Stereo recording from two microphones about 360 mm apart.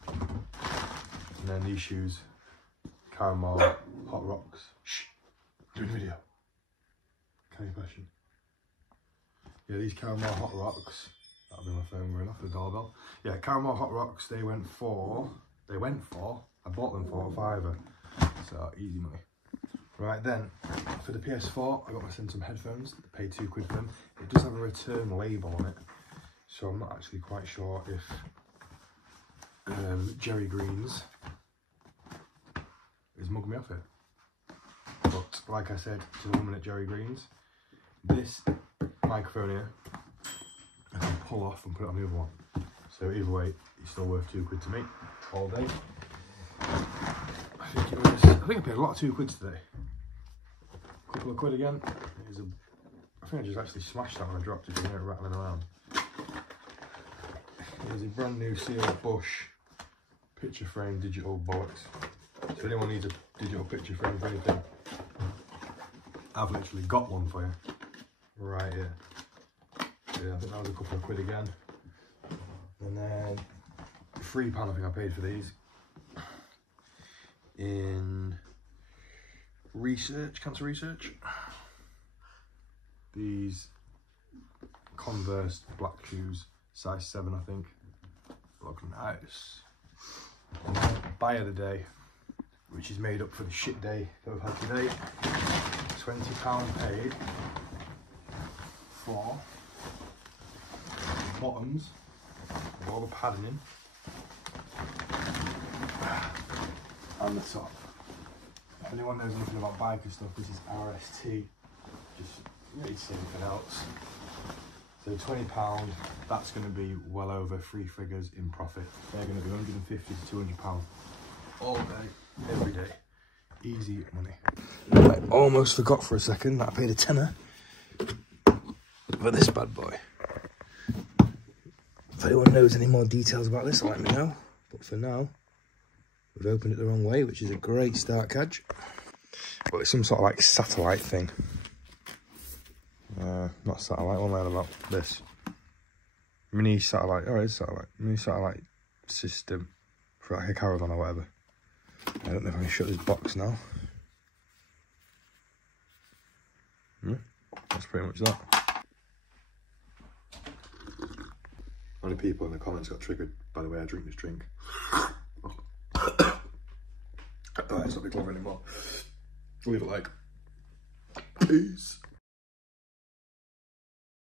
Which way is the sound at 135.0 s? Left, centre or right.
Left.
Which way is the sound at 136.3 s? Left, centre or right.
Centre.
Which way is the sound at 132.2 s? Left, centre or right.
Left.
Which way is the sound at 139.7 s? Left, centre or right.
Centre.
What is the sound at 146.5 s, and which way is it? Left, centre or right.
Speech, centre.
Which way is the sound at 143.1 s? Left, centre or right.
Centre.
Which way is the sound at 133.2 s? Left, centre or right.
Centre.